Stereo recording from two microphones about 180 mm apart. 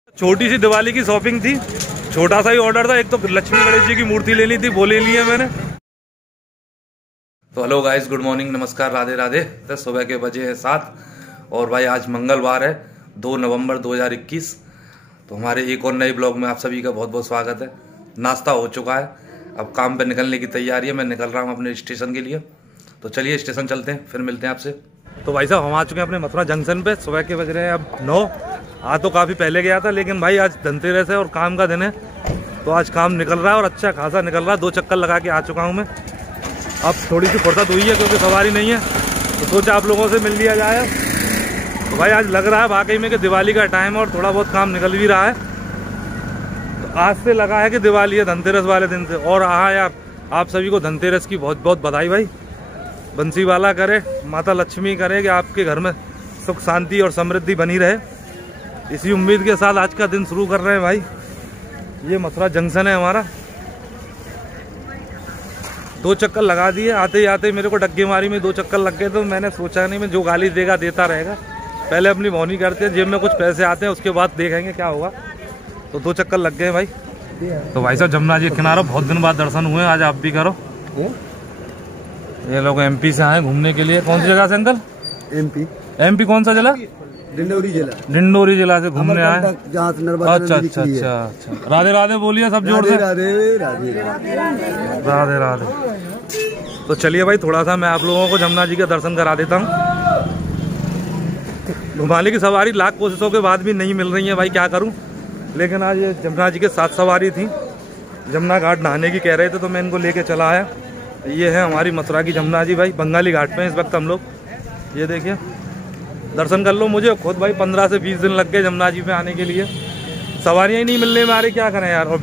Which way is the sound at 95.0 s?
15° right (ahead or behind).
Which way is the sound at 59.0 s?
5° right (ahead or behind).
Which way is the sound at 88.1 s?
15° right (ahead or behind).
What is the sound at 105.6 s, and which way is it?
A man's voice, 15° right (ahead or behind).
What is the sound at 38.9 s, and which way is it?
Lawn mower, 35° right (ahead or behind).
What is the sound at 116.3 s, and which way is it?
A man's voice, 5° left (ahead or behind).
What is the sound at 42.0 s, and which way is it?
Speech, 5° right (ahead or behind).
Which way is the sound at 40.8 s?
60° right (ahead or behind).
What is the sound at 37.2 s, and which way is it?
Speech, 45° right (ahead or behind).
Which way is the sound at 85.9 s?
20° right (ahead or behind).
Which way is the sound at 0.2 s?
Centre (ahead or behind).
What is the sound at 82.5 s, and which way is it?
Speech, 10° right (ahead or behind).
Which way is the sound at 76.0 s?
Centre (ahead or behind).